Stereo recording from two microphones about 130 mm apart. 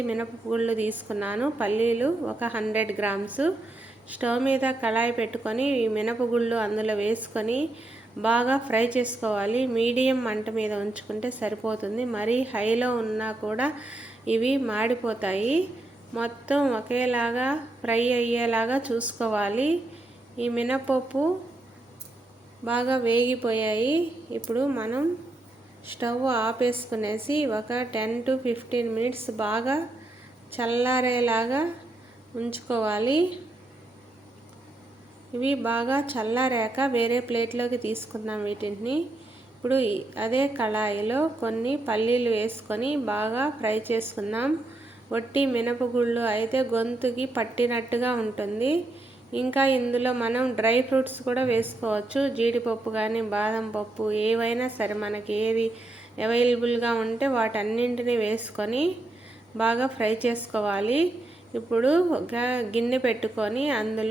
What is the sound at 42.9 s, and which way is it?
A woman's voice, 15° right (ahead or behind).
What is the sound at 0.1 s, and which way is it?
A woman's voice, 10° right (ahead or behind).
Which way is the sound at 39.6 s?
15° right (ahead or behind).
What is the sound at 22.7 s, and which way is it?
A woman's voice, 15° right (ahead or behind).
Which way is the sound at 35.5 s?
15° right (ahead or behind).